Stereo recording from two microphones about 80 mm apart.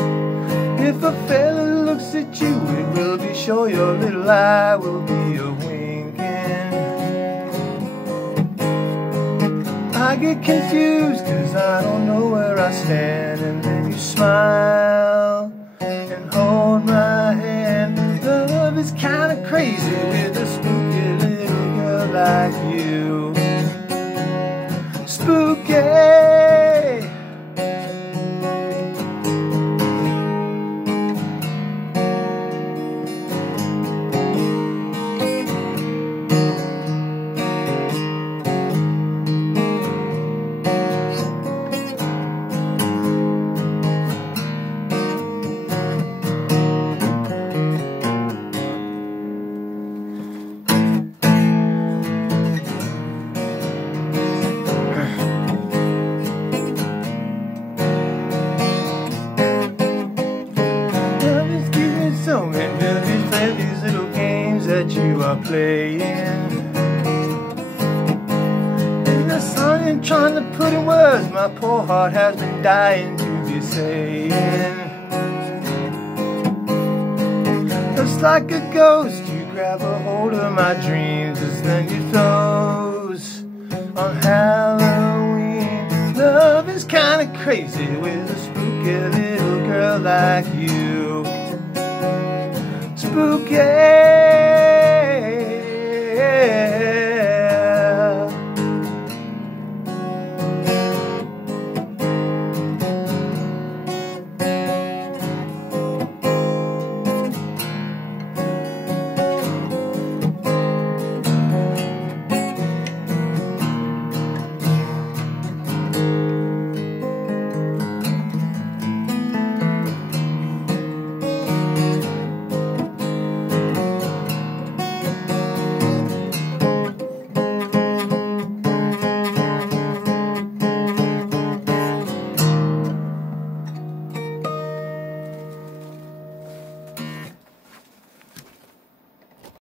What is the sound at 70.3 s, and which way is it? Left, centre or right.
Music, left.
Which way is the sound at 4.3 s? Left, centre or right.
Centre.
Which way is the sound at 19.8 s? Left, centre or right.
Left.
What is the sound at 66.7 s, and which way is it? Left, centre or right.
Music, left.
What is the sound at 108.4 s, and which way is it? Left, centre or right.
Music, left.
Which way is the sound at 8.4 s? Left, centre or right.
Left.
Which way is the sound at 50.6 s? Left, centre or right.
Left.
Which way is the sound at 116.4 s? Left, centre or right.
Left.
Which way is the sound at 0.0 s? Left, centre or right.
Left.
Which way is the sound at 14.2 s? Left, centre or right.
Centre.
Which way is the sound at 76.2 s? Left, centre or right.
Left.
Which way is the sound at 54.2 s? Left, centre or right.
Left.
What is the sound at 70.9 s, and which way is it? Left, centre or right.
Music, centre.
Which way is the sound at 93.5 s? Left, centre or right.
Centre.